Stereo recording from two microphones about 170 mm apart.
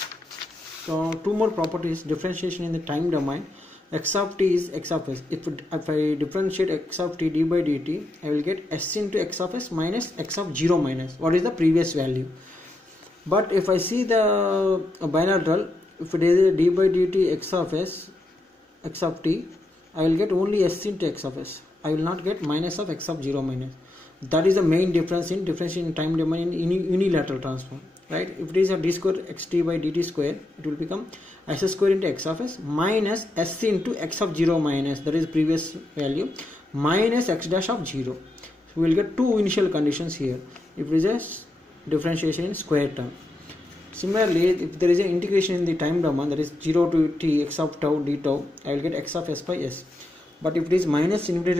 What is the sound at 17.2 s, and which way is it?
Speech, 10° left (ahead or behind).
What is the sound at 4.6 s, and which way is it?
Speech, 10° left (ahead or behind).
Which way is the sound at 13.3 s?
15° left (ahead or behind).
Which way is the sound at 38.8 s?
50° right (ahead or behind).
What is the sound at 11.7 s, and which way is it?
Speech, 5° left (ahead or behind).